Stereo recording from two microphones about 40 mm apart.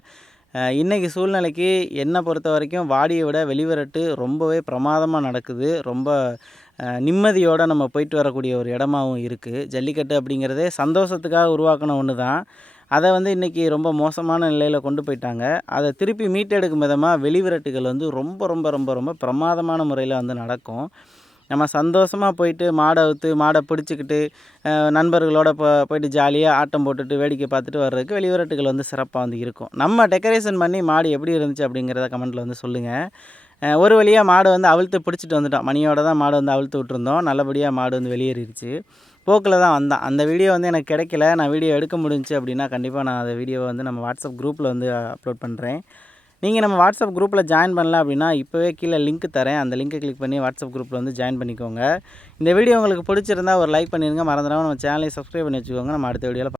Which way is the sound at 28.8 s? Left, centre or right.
Left.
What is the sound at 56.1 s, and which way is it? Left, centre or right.
Speech, left.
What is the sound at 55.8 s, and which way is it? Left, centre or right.
Speech, centre.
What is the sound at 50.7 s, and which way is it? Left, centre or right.
Speech, left.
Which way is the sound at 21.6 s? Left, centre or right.
Left.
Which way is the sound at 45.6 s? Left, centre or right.
Left.